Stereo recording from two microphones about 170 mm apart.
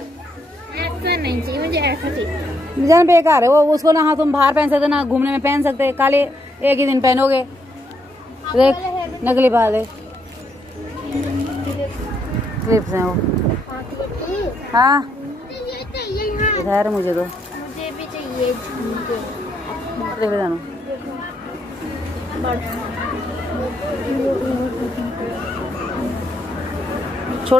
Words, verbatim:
ऐसा नहीं चाहिए मुझे, ऐसा चाहिए। जान बेकार है वो, उसको ना हाँ तुम बाहर पहन सकते ना घूमने में पहन सकते, काले एक ही दिन पहनोगे। देख नकली बाल है, क्लिप्स हैं वो। हाँ इधर मुझे दो, मुझे भी चाहिए छोटे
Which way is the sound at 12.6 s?
15° right (ahead or behind).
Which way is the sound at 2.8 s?
20° right (ahead or behind).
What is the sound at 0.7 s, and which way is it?
Music, 70° right (ahead or behind).